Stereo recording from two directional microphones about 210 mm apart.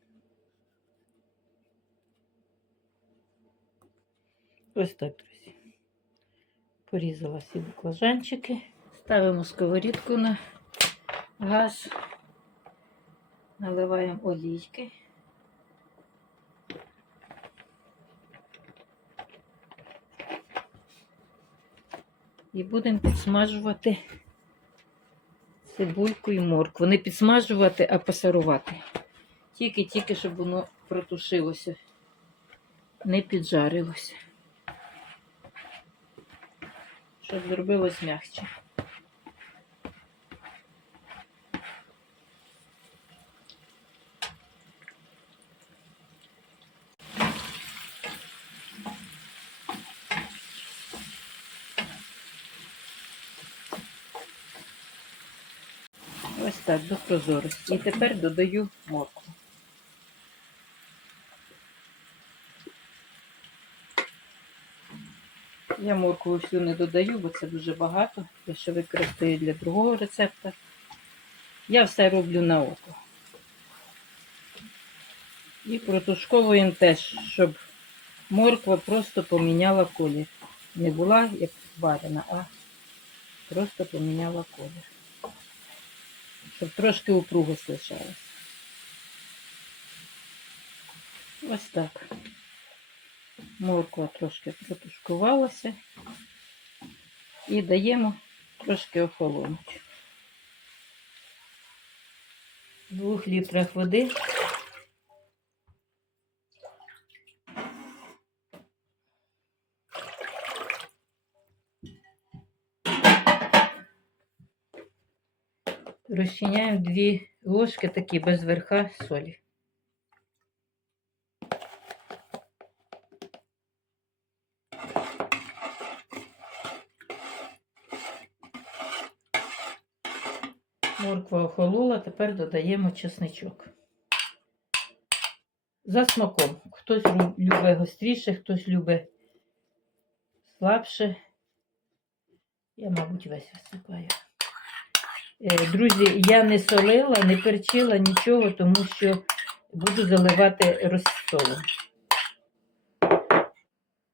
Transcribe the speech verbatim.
Ось так, друзі. Порізала всі баклажанчики. Ставимо сковорідку на газ. Наливаємо олійки. І будемо підсмажувати цибульку і моркву. Не підсмажувати, а пасарувати. Тільки-тільки, щоб воно протушилося, не піджарилося. Щоб зробилось м'якше. Ось так, до прозорості. І тепер додаю моркву. Я моркву всю не додаю, бо це дуже багато. Я ще використаю для другого рецепту. Я все роблю на око. І протушковуємо теж, щоб морква просто поміняла колір. Не була як варена, а просто поміняла колір. Щоб трошки упруго лишалось. Ось так. Морква трошки протушкувалася. І даємо трошки охолонути. В двох літрах води розчиняємо дві ложки такі без верха солі. Морква охолола, тепер додаємо чесничок. За смаком. Хтось любить гостріше, хтось любить слабше. Я, мабуть, весь висипаю. Друзі, я не солила, не перчила нічого, тому що буду заливати розсолом.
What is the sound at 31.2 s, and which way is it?
Speech, 50° left (ahead or behind).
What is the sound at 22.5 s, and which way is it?
Speech, 55° left (ahead or behind).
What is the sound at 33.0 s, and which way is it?
Speech, 50° left (ahead or behind).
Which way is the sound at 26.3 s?
45° left (ahead or behind).